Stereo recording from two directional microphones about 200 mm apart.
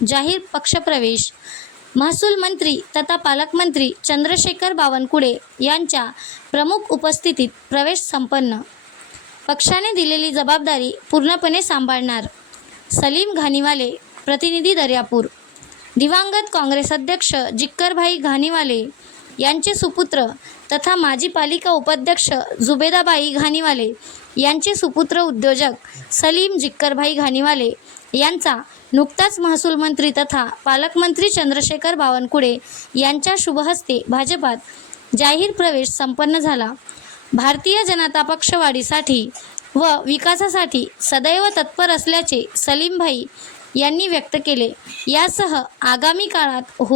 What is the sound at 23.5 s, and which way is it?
Speech, 40° left (ahead or behind).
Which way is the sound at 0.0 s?
40° left (ahead or behind).